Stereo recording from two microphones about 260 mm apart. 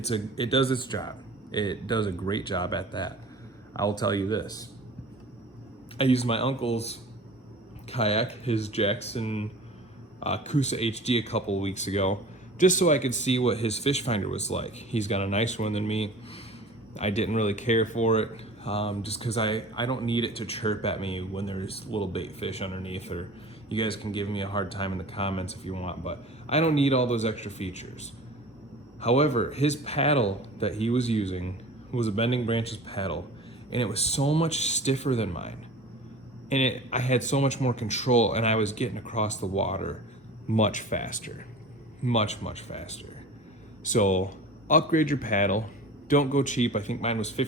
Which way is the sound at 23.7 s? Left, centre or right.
Centre.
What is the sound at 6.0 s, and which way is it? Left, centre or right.
Speech, left.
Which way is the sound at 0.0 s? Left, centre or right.
Left.